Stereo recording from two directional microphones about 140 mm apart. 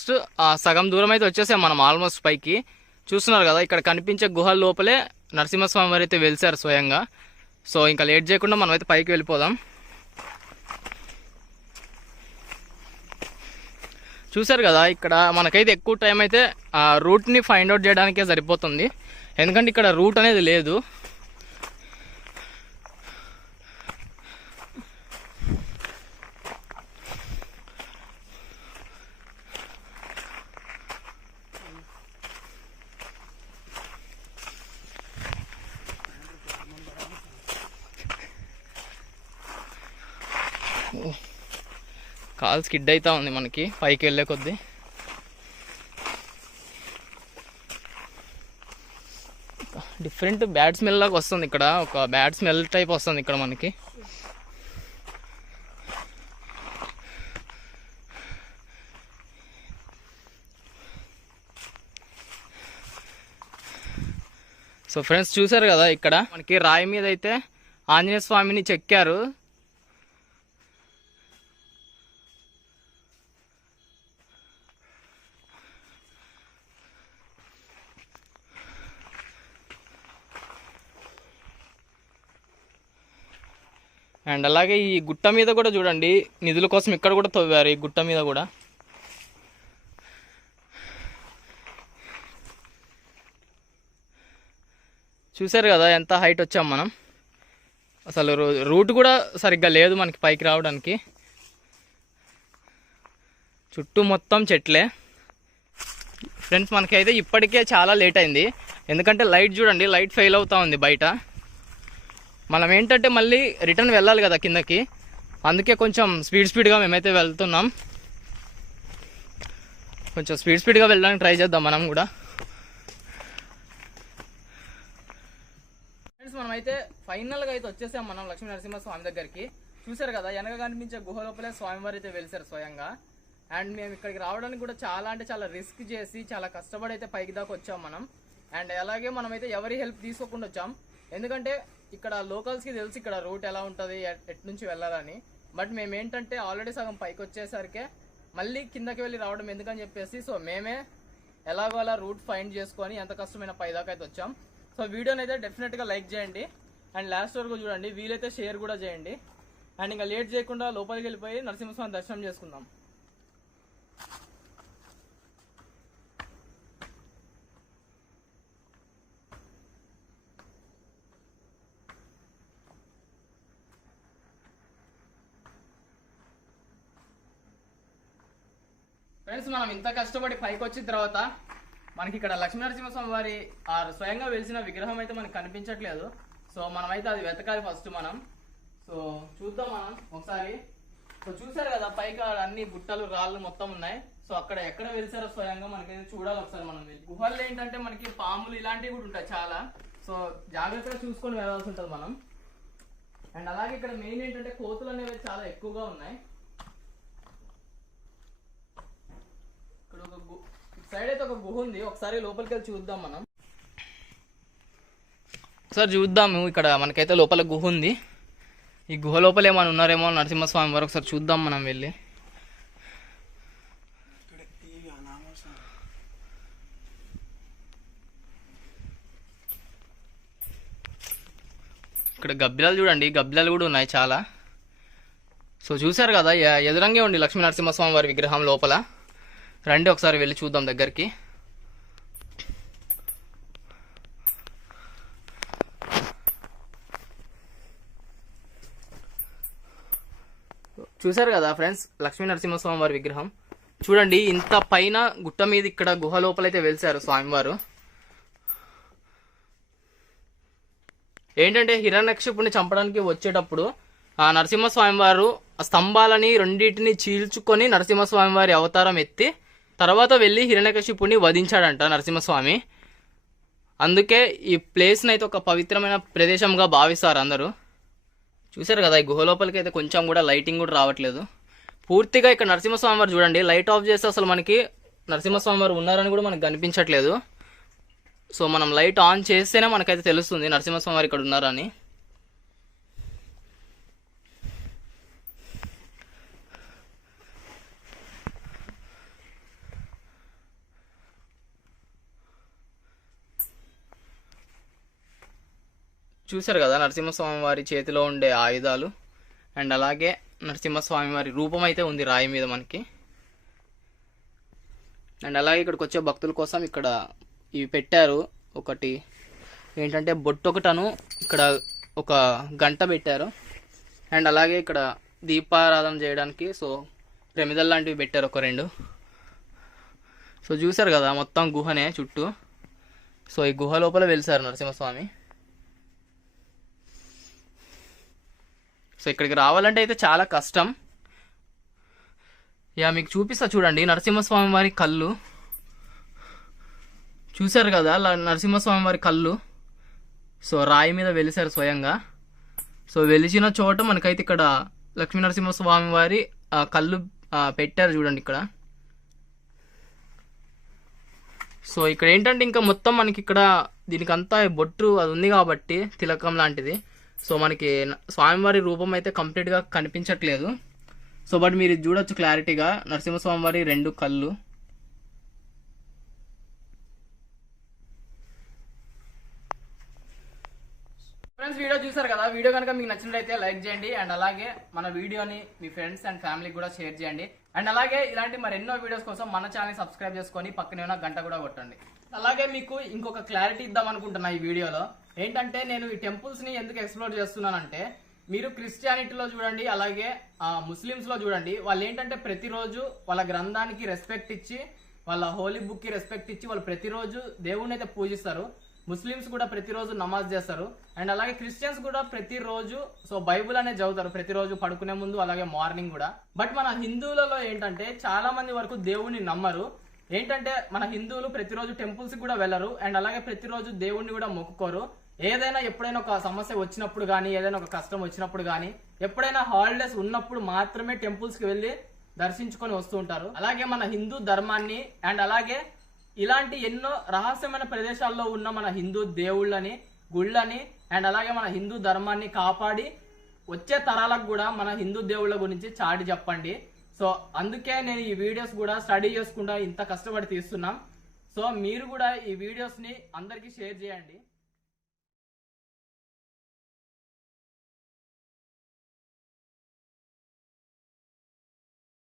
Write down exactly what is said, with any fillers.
సగం దూరం అయితే వచ్చేసాం మనం ఆల్మోస్ట్ పైకి. చూస్తున్నారు కదా ఇక్కడ కనిపించే గుహల లోపలే నరసింహస్వామి వారు అయితే వెలిసారు స్వయంగా. సో ఇంకా లేట్ చేయకుండా మనం అయితే పైకి వెళ్ళిపోదాం. చూసారు కదా ఇక్కడ మనకైతే ఎక్కువ టైం అయితే ఆ రూట్ని ఫైండ్ అవుట్ చేయడానికే సరిపోతుంది, ఎందుకంటే ఇక్కడ రూట్ అనేది లేదు. కాల్ స్కిడ్ అవుతా ఉంది మనకి పైకి వెళ్ళే కొద్దీ. డిఫరెంట్ బ్యాడ్ స్మెల్ లాగా వస్తుంది ఇక్కడ, ఒక బ్యాడ్ స్మెల్ టైప్ వస్తుంది ఇక్కడ మనకి. సో ఫ్రెండ్స్ చూసారు కదా ఇక్కడ మనకి రాయి మీద అయితే ఆంజనేయ స్వామిని చెక్కారు. అండ్ అలాగే ఈ గుట్ట మీద కూడా చూడండి నిధుల కోసం ఇక్కడ కూడా తవ్వారు, ఈ గుట్ట మీద కూడా. చూసారు కదా ఎంత హైట్ వచ్చాం మనం. అసలు రూట్ కూడా సరిగ్గా లేదు మనకి పైకి రావడానికి. చుట్టూ మొత్తం చెట్లే. ఫ్రెండ్స్ మనకి అయితే ఇప్పటికే చాలా లేట్ అయింది, ఎందుకంటే లైట్ చూడండి లైట్ ఫెయిల్ అవుతా ఉంది బయట. మనం ఏంటంటే మళ్ళీ రిటర్న్ వెళ్ళాలి కదా కిందకి, అందుకే కొంచెం స్పీడ్ స్పీడ్గా మేమైతే వెళ్తున్నాం. కొంచెం స్పీడ్ స్పీడ్గా వెళ్ళడానికి ట్రై చేద్దాం మనం కూడా. ఫ్రెండ్స్ మనమైతే ఫైనల్గా అయితే వచ్చేసాం మనం లక్ష్మీ నరసింహ స్వామి దగ్గరికి. చూసారు కదా వెనక కనిపించే గుహ లోపలే స్వామివారు అయితే వెలిసారు స్వయంగా. అండ్ మేము ఇక్కడికి రావడానికి కూడా చాలా అంటే చాలా రిస్క్ చేసి చాలా కష్టపడి అయితే పైకి దాకా వచ్చాం మనం. అండ్ అలాగే మనమైతే ఎవరి హెల్ప్ తీసుకోకుండా వచ్చాం, ఎందుకంటే ఇక్కడ లోకల్స్కి తెలుసు ఇక్కడ రూట్ ఎలా ఉంటుంది ఎటు నుంచి వెళ్ళాలని. బట్ మేము ఏంటంటే ఆల్రెడీ సగం పైకి వచ్చేసరికి మళ్ళీ కిందకి వెళ్ళి రావడం ఎందుకని చెప్పేసి సో మేమే ఎలాగో అలా రూట్ ఫైండ్ చేసుకొని ఎంత కష్టమైన పైదాకా అయితే వచ్చాం. సో వీడియోని అయితే డెఫినెట్గా లైక్ చేయండి అండ్ లాస్ట్ వరకు చూడండి, వీలైతే షేర్ కూడా చేయండి. అండ్ ఇంకా లేట్ చేయకుండా లోపలికి వెళ్ళిపోయి నరసింహస్వామి దర్శనం చేసుకుందాం. ఫ్రెండ్స్ మనం ఇంత కష్టపడి పైకి వచ్చిన తర్వాత మనకి ఇక్కడ లక్ష్మీ నరసింహస్వామి వారి ఆ స్వయంగా వెలిసిన విగ్రహం అయితే మనకి కనిపించట్లేదు. సో మనమైతే అది వెతకాలి ఫస్ట్ మనం. సో చూద్దాం మనం ఒకసారి. సో చూసారు కదా పైకి అన్ని గుట్టలు రాళ్ళు మొత్తం ఉన్నాయి. సో అక్కడ ఎక్కడ వెలిసారో స్వయంగా మనకైతే చూడాలి ఒకసారి మనం. గుహల్లో ఏంటంటే మనకి పాములు ఇలాంటివి కూడా ఉంటాయి చాలా, సో జాగ్రత్తగా చూసుకొని వెళ్ళాల్సి ఉంటుంది మనం. అండ్ అలాగే ఇక్కడ మెయిన్ ఏంటంటే కోతులు అనేవి చాలా ఎక్కువగా ఉన్నాయి. ఇక్కడ ఒక గు సైడ్ అయితే ఒక గుహ ఉంది, ఒకసారి లోపలికి వెళ్ళి చూద్దాం మనం. ఒకసారి చూద్దాము ఇక్కడ మనకైతే లోపల గుహ ఉంది. ఈ గుహ లోపల ఏమైనా ఉన్నారేమో నరసింహస్వామి వారు, ఒకసారి చూద్దాం మనం వెళ్ళి. ఇక్కడ గబ్బిలాలు చూడండి, గబ్బిలాలు కూడా ఉన్నాయి చాలా. సో చూశారు కదా ఎదురంగే ఉండి లక్ష్మీ నరసింహస్వామి వారి విగ్రహం లోపల. రండి ఒకసారి వెళ్ళి చూద్దాం దగ్గరికి. చూశారు కదా ఫ్రెండ్స్ లక్ష్మీ నరసింహస్వామి వారి విగ్రహం. చూడండి ఇంత పైన గుట్ట మీద ఇక్కడ గుహ లోపలైతే వెలిసారు స్వామివారు. ఏంటంటే హిరణ్యకశిపుని చంపడానికి వచ్చేటప్పుడు ఆ నరసింహస్వామి వారు స్తంభాలని రెండింటిని చీల్చుకొని నరసింహస్వామి వారి అవతారం ఎత్తి తర్వాత వెళ్ళి హిరణ్యకశిపుని వధించాడంట నరసింహస్వామి. అందుకే ఈ ప్లేస్ని అయితే ఒక పవిత్రమైన ప్రదేశంగా భావిస్తారు అందరూ. చూసారు కదా ఈ గుహ లోపలికి అయితే కొంచెం కూడా లైటింగ్ కూడా రావట్లేదు పూర్తిగా. ఇక్కడ నరసింహస్వామి వారు చూడండి లైట్ ఆఫ్ చేస్తే అసలు మనకి నరసింహస్వామి వారు ఉన్నారని కూడా మనకు కనిపించట్లేదు. సో మనం లైట్ ఆన్ చేస్తేనే మనకైతే తెలుస్తుంది నరసింహస్వామి వారు ఇక్కడ ఉన్నారని. చూశారు కదా నరసింహస్వామి వారి చేతిలో ఉండే ఆయుధాలు అండ్ అలాగే నరసింహస్వామి వారి రూపం అయితే ఉంది రాయి మీద మనకి. అండ్ అలాగే ఇక్కడికి వచ్చే భక్తుల కోసం ఇక్కడ ఇవి పెట్టారు. ఒకటి ఏంటంటే బొట్టు ఒకటను ఇక్కడ ఒక గంట పెట్టారు అండ్ అలాగే ఇక్కడ దీపారాధన చేయడానికి సో ప్రమిదలు లాంటివి పెట్టారు ఒక రెండు. సో చూశారు కదా మొత్తం గుహనే చుట్టూ. సో ఈ గుహ లోపల వెలిసారు నరసింహస్వామి. సో ఇక్కడికి రావాలంటే అయితే చాలా కష్టం. యా మీకు చూపిస్తా చూడండి నరసింహస్వామి వారి కళ్ళు. చూశారు కదా నరసింహస్వామి వారి కళ్ళు. సో రాయి మీద వెలిసారు స్వయంగా. సో వెలిసిన చోట మనకైతే ఇక్కడ లక్ష్మీ నరసింహస్వామి వారి కళ్ళు పెట్టారు చూడండి ఇక్కడ. సో ఇక్కడ ఏంటంటే ఇంకా మొత్తం మనకి ఇక్కడ దీనికంతా బొట్టు అది ఉంది కాబట్టి తిలకం లాంటిది. సో మనకి స్వామివారి రూపం అయితే కంప్లీట్గా కనిపించట్లేదు. సో బట్ మీరు చూడొచ్చు క్లారిటీగా నరసింహస్వామి వారి రెండు కళ్ళు. ఫ్రెండ్స్ వీడియో చూసారు కదా. వీడియో కనుక మీకు నచ్చినట్లయితే లైక్ చేయండి అండ్ అలాగే మన వీడియోని మీ ఫ్రెండ్స్ అండ్ ఫ్యామిలీకి కూడా షేర్ చేయండి. అండ్ అలాగే ఇలాంటి మరెన్నో వీడియోస్ కోసం మన ఛానల్ సబ్స్క్రైబ్ చేసుకొని పక్కనే ఉన్న గంట కూడా కొట్టండి. అలాగే మీకు ఇంకొక క్లారిటీ ఇద్దాం అనుకుంటున్నా ఈ వీడియోలో. ఏంటంటే నేను ఈ టెంపుల్స్ ని ఎందుకు ఎక్స్ప్లోర్ చేస్తున్నానంటే మీరు క్రిస్టియానిటీలో చూడండి అలాగే ముస్లిమ్స్ లో చూడండి వాళ్ళు ఏంటంటే ప్రతిరోజు వాళ్ళ గ్రంథానికి రెస్పెక్ట్ ఇచ్చి వాళ్ళ హోలీ బుక్ కి రెస్పెక్ట్ ఇచ్చి వాళ్ళు ప్రతిరోజు దేవుడిని అయితే పూజిస్తారు. ముస్లిమ్స్ కూడా ప్రతిరోజు నమాజ్ చేస్తారు అండ్ అలాగే క్రిస్టియన్స్ కూడా ప్రతిరోజు సో బైబుల్ అనేది చదువుతారు ప్రతిరోజు పడుకునే ముందు అలాగే మార్నింగ్ కూడా. బట్ మన హిందువులలో ఏంటంటే చాలా మంది వరకు దేవుడిని నమ్మరు. ఏంటంటే మన హిందువులు ప్రతిరోజు టెంపుల్స్ కూడా వెళ్ళరు అండ్ అలాగే ప్రతిరోజు దేవుడిని కూడా మొక్కుకోరు. ఏదైనా ఎప్పుడైనా ఒక సమస్య వచ్చినప్పుడు కానీ ఏదైనా ఒక కష్టం వచ్చినప్పుడు కానీ ఎప్పుడైనా హాలిడేస్ ఉన్నప్పుడు మాత్రమే టెంపుల్స్ కి వెళ్ళి దర్శించుకొని వస్తూ ఉంటారు. అలాగే మన హిందూ ధర్మాన్ని అండ్ అలాగే ఇలాంటి ఎన్నో రహస్యమైన ప్రదేశాల్లో ఉన్న మన హిందూ దేవుళ్ళని గుళ్ళని అండ్ అలాగే మన హిందూ ధర్మాన్ని కాపాడి వచ్చే తరాలకు కూడా మన హిందూ దేవుళ్ళ గురించి చాటి చెప్పండి. సో అందుకే నేను ఈ వీడియోస్ కూడా స్టడీ చేసుకుంటా ఇంత కష్టపడి తీస్తున్నాం. సో మీరు కూడా ఈ వీడియోస్ ని అందరికీ షేర్ చేయండి.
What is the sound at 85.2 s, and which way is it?
Speech, 15° right (ahead or behind).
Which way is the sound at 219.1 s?
25° right (ahead or behind).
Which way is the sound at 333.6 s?
10° right (ahead or behind).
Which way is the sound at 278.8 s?
5° right (ahead or behind).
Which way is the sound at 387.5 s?
15° right (ahead or behind).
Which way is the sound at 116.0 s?
15° right (ahead or behind).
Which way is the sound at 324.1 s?
25° right (ahead or behind).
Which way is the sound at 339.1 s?
5° left (ahead or behind).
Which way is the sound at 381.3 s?
10° right (ahead or behind).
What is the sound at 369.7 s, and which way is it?
Speech, centre (ahead or behind).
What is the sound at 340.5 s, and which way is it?
Speech, 5° right (ahead or behind).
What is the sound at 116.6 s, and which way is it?
Speech, 5° left (ahead or behind).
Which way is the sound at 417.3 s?
15° right (ahead or behind).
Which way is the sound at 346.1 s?
Centre (ahead or behind).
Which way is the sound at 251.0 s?
25° right (ahead or behind).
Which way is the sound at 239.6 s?
15° right (ahead or behind).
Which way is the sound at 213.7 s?
5° right (ahead or behind).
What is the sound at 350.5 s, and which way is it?
Speech, centre (ahead or behind).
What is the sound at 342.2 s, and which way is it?
Speech, centre (ahead or behind).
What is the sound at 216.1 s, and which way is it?
Speech, 5° right (ahead or behind).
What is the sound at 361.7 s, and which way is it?
Speech, 5° right (ahead or behind).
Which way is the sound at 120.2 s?
25° right (ahead or behind).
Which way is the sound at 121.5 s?
30° right (ahead or behind).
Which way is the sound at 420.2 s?
10° right (ahead or behind).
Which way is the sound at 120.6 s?
15° right (ahead or behind).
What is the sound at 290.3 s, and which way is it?
Speech, 5° left (ahead or behind).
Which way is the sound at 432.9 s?
5° right (ahead or behind).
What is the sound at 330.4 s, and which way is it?
Speech, 20° right (ahead or behind).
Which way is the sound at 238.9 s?
Centre (ahead or behind).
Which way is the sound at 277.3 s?
10° right (ahead or behind).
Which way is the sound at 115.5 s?
30° right (ahead or behind).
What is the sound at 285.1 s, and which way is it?
Speech, 35° right (ahead or behind).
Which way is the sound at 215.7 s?
5° left (ahead or behind).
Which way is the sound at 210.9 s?
Centre (ahead or behind).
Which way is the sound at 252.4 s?
5° left (ahead or behind).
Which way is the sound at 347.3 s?
Centre (ahead or behind).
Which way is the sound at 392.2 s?
50° right (ahead or behind).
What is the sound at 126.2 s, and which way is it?
Speech, 5° right (ahead or behind).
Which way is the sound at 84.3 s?
5° right (ahead or behind).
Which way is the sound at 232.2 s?
5° right (ahead or behind).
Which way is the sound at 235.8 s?
25° right (ahead or behind).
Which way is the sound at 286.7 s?
15° right (ahead or behind).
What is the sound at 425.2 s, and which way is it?
A woman's voice, 20° right (ahead or behind).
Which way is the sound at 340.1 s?
15° right (ahead or behind).